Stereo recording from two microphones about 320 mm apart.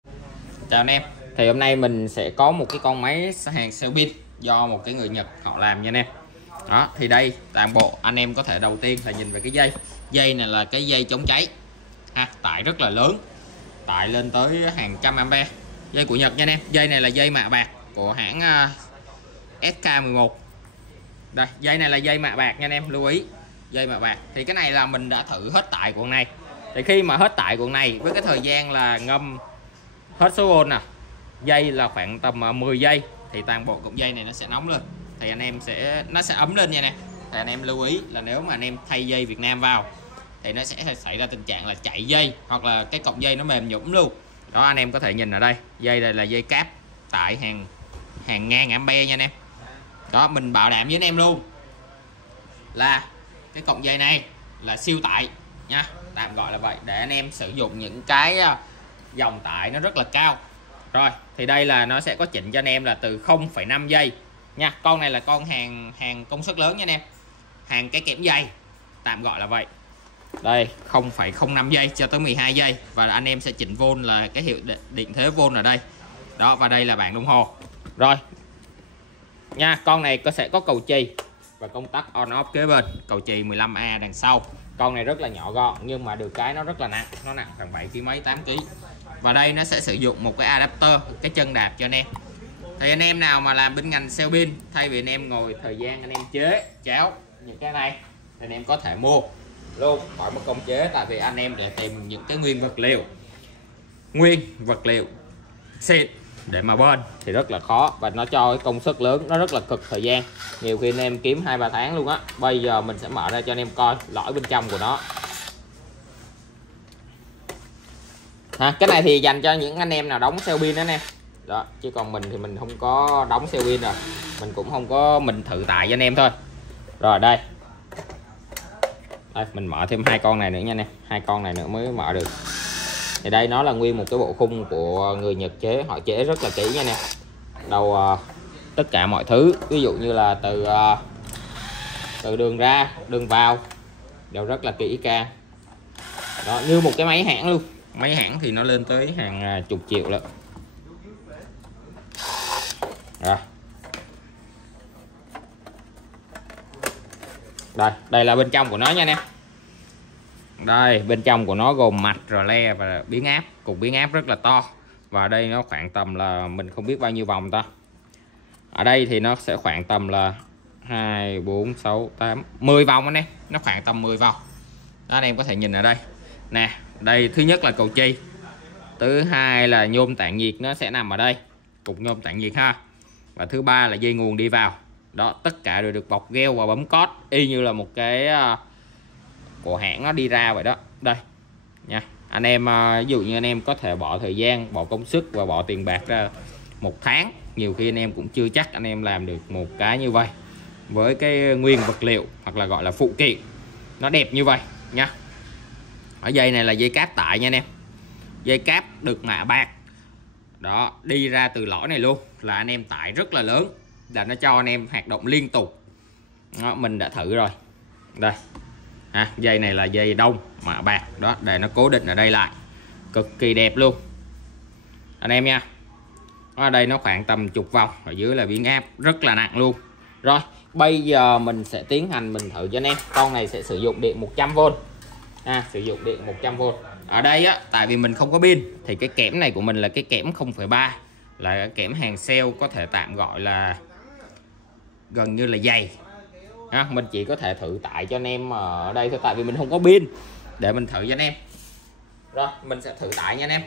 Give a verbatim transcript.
Chào anh em, thì hôm nay mình sẽ có một cái con máy hàng Selbit do một cái người Nhật họ làm nha anh em. Đó, thì đây toàn bộ anh em có thể đầu tiên là nhìn về cái dây. Dây này là cái dây chống cháy ha, tải rất là lớn, tải lên tới hàng trăm ampe. Dây của Nhật nha anh em. Dây này là dây mạ bạc của hãng uh, ét ca mười một. Đây, dây này là dây mạ bạc nha anh em, lưu ý. Dây mạ bạc. Thì cái này là mình đã thử hết tải cuộn này. Thì khi mà hết tải cuộn này với cái thời gian là ngâm hết số ôn nè, dây là khoảng tầm mười giây thì toàn bộ cụm dây này nó sẽ nóng lên. Thì anh em sẽ nó sẽ ấm lên nha nè. Thì anh em lưu ý là nếu mà anh em thay dây Việt Nam vào thì nó sẽ xảy ra tình trạng là chạy dây hoặc là cái cọng dây nó mềm nhũn luôn. Đó, anh em có thể nhìn ở đây, dây đây là dây cáp tải hàng hàng ngàn ampe nha anh em. Đó, mình bảo đảm với anh em luôn là cái cọng dây này là siêu tải nha, tạm gọi là vậy, để anh em sử dụng những cái dòng tải nó rất là cao. Rồi, thì đây là nó sẽ có chỉnh cho anh em là từ không phẩy năm giây nha. Con này là con hàng hàng công suất lớn nha anh em, hàng cái kẽm dây, tạm gọi là vậy. Đây, không phẩy không năm giây cho tới mười hai giây. Và anh em sẽ chỉnh vôn là cái hiệu định thế vôn ở đây. Đó, và đây là bảng đồng hồ. Rồi nha, con này có sẽ có cầu chì và công tắc on off kế bên, cầu chì mười lăm A đằng sau. Con này rất là nhỏ gọn nhưng mà được cái nó rất là nặng, nó nặng khoảng bảy ki mấy, tám ki. Và đây nó sẽ sử dụng một cái adapter, cái chân đạp cho anh em. Thì anh em nào mà làm bên ngành Selbit, thay vì anh em ngồi thời gian anh em chế cháo những cái này thì anh em có thể mua luôn khỏi một công chế. Tại vì anh em để tìm những cái nguyên vật liệu nguyên vật liệu xịn để mà bên thì rất là khó, và nó cho cái công suất lớn, nó rất là cực thời gian, nhiều khi anh em kiếm hai ba tháng luôn á. Bây giờ mình sẽ mở ra cho anh em coi lõi bên trong của nó ha. Cái này thì dành cho những anh em nào đóng Selbit đó nè. Đó, chứ còn mình thì mình không có đóng Selbit rồi, mình cũng không có, mình thử tải cho anh em thôi. Rồi đây, đây mình mở thêm hai con này nữa nha nè, hai con này nữa mới mở được. Thì đây nó là nguyên một cái bộ khung của người Nhật chế, họ chế rất là kỹ nha nè. Đầu uh, tất cả mọi thứ, ví dụ như là từ uh, từ đường ra, đường vào đều rất là kỹ càng. Đó, như một cái máy hãng luôn. Máy hãng thì nó lên tới hàng chục triệu lận. Rồi. Đây, đây là bên trong của nó nha nè. Đây, bên trong của nó gồm mạch, rờ le và biến áp, cục biến áp rất là to. Và đây nó khoảng tầm là mình không biết bao nhiêu vòng ta. Ở đây thì nó sẽ khoảng tầm là hai, bốn, sáu, tám, mười vòng anh em. Nó khoảng tầm mười vòng. Đó, anh em có thể nhìn ở đây. Nè, đây thứ nhất là cầu chi. Thứ hai là nhôm tản nhiệt nó sẽ nằm ở đây. Cục nhôm tản nhiệt ha. Và thứ ba là dây nguồn đi vào. Đó, tất cả đều được bọc gel và bấm code y như là một cái uh, của hãng nó đi ra vậy đó. Đây nha. Anh em uh, ví dụ như anh em có thể bỏ thời gian, bỏ công sức và bỏ tiền bạc ra một tháng, nhiều khi anh em cũng chưa chắc anh em làm được một cái như vậy với cái nguyên vật liệu hoặc là gọi là phụ kiện nó đẹp như vậy nha. Ở dây này là dây cáp tải nha anh em. Dây cáp được mạ bạc. Đó, đi ra từ lõi này luôn là anh em tải rất là lớn, là nó cho anh em hoạt động liên tục. Đó, mình đã thử rồi. Đây. À, dây này là dây đông mạ bạc đó, để nó cố định ở đây lại, cực kỳ đẹp luôn anh em nha. Ở đây nó khoảng tầm chục vòng, ở dưới là biến áp rất là nặng luôn. Rồi bây giờ mình sẽ tiến hành mình thử cho anh em. Con này sẽ sử dụng điện một trăm vôn à, sử dụng điện một trăm vôn. Ở đây á, tại vì mình không có pin thì cái kẽm này của mình là cái kẽm không phẩy ba, là cái kẽm hàng sale, có thể tạm gọi là gần như là dày. À, mình chỉ có thể thử tải cho anh em ở đây thôi, tại vì mình không có pin để mình thử cho anh em. Rồi mình sẽ thử tải nha anh em.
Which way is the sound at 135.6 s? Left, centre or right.
Centre.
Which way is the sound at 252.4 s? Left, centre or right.
Left.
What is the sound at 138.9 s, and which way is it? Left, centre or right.
A man's voice, left.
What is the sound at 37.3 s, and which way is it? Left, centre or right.
A man's voice, centre.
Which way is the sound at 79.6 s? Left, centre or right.
Left.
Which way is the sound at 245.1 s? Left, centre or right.
Left.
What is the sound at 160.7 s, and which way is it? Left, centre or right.
A man's voice, left.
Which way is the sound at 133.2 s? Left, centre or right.
Centre.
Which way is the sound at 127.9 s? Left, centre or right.
Centre.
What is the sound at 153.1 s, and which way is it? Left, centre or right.
Cutlery, left.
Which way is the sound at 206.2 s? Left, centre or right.
Left.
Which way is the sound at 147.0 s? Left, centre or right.
Centre.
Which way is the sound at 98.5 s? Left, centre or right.
Left.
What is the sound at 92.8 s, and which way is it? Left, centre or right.
A man's voice, left.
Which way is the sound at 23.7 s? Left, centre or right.
Left.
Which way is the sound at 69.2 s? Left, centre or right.
Left.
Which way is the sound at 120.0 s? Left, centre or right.
Centre.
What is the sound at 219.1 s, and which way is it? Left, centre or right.
Speech, left.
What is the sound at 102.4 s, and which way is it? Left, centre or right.
A man's voice, left.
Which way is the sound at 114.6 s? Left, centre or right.
Centre.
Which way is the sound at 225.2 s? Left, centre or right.
Left.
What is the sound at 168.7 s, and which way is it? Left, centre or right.
Speech, left.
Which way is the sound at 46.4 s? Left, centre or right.
Left.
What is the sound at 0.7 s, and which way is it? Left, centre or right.
Speech, left.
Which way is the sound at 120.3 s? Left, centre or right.
Centre.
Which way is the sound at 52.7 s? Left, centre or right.
Left.